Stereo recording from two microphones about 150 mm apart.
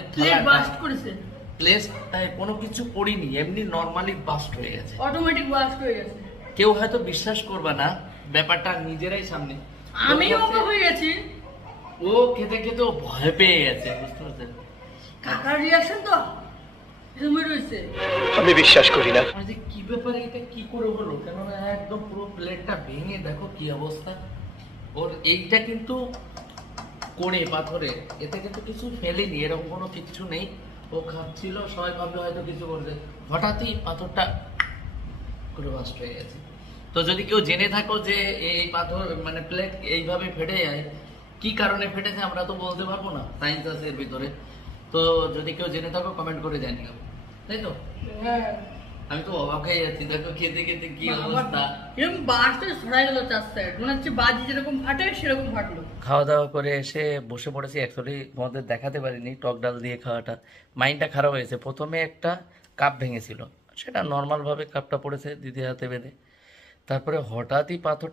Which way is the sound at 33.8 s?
10° left (ahead or behind).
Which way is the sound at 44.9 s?
15° left (ahead or behind).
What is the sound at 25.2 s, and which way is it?
A man's voice, 25° left (ahead or behind).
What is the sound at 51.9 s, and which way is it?
Speech, centre (ahead or behind).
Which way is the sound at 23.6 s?
30° left (ahead or behind).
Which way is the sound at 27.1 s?
15° left (ahead or behind).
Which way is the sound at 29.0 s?
15° left (ahead or behind).